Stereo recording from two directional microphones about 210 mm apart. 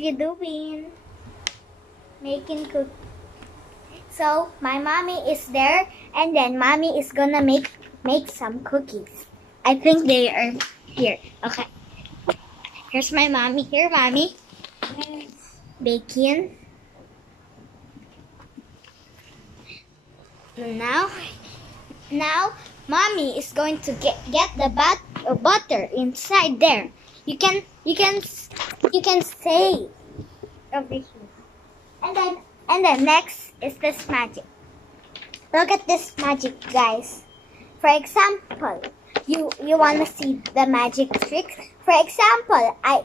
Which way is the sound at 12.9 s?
10° right (ahead or behind).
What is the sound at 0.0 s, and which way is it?
A woman's voice, centre (ahead or behind).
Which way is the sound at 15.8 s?
45° right (ahead or behind).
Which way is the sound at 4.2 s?
5° right (ahead or behind).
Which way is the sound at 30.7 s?
5° left (ahead or behind).